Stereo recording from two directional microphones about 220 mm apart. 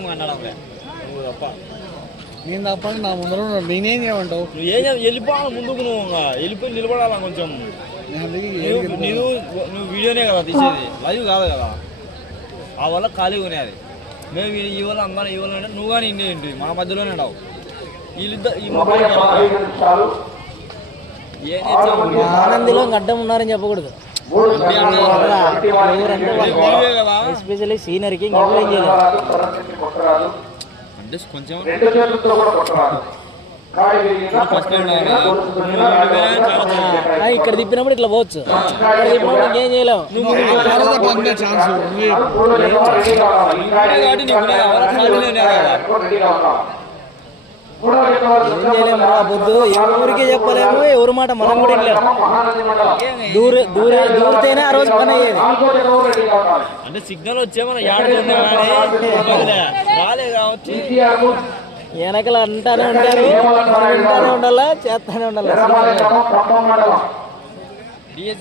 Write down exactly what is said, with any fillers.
నేను తప్ప నా ముందర నేనేం చేయమంటావు? ఏం వెళ్ళిపోవాలి ముందుకు, నువ్వు వెళ్ళిపోయి నిలబడాలా కొంచెం. నేను నువ్వు వీడియోనే కదా తీసేది, లైవ్ కాదు కదా. ఆ వల్ల ఖాళీగా ఉన్నాయి. మేము ఈ వల్ల అందరం ఈ వల్ల నువ్వు కానీ ఇండియా ఏంటి మా మధ్యలోనే ఉండవు. వీళ్ళిద్దరు ఈ మొబైల్ ఆనందిలో గడ్డం ఉన్నారని చెప్పకూడదు ఎస్పెషల్లీ సీనియర్కి అంటే కొంచెం ఇక్కడ తిప్పినప్పుడు ఇట్లా పోవచ్చు, ఇక్కడ తిప్పినప్పుడు ఇంకేం చేయలేవు. పొద్దు ఎవరికి చెప్పలేము, ఎవరి మాట మనం కూడా వెళ్ళాము. దూర దూర దూరితేనే ఆ రోజు పని అయ్యేది. అంటే సిగ్నల్ వచ్చే మనం రాలేదు కాబట్టి వెనకలు అంటానే ఉంటారు, అంటానే ఉండాలా, చేస్తానే ఉండాలి.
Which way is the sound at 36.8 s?
20° left (ahead or behind).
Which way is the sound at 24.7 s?
55° left (ahead or behind).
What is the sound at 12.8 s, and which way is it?
A man's voice, 40° left (ahead or behind).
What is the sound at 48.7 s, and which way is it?
A man's voice, 15° left (ahead or behind).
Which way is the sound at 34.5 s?
50° left (ahead or behind).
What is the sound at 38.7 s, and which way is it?
Speech, 20° left (ahead or behind).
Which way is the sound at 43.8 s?
55° left (ahead or behind).